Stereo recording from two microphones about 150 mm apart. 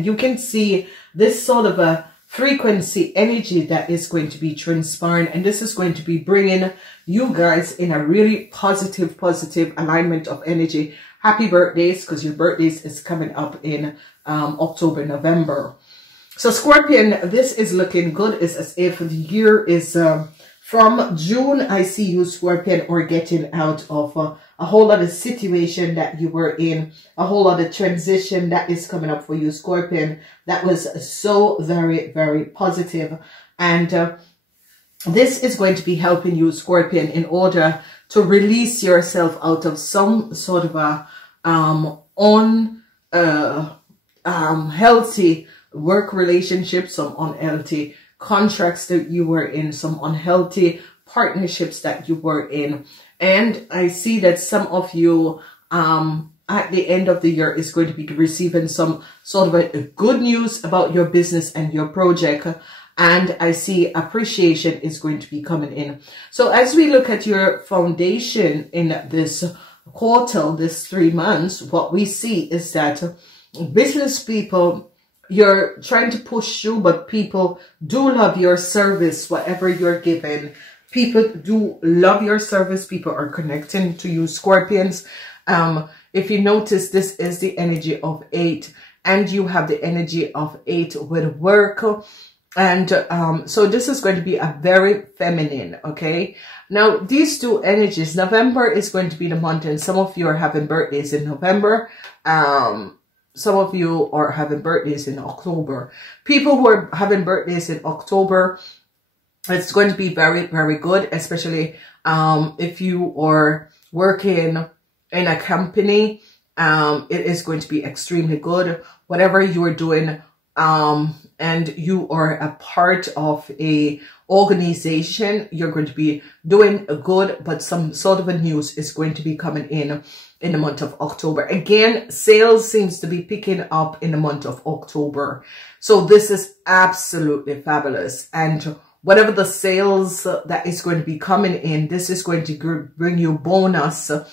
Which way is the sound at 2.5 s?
35° left (ahead or behind).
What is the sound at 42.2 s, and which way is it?
Speech, 35° left (ahead or behind).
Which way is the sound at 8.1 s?
35° left (ahead or behind).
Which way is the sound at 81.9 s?
20° left (ahead or behind).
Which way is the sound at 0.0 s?
35° left (ahead or behind).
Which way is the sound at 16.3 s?
25° left (ahead or behind).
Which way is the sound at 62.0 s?
30° left (ahead or behind).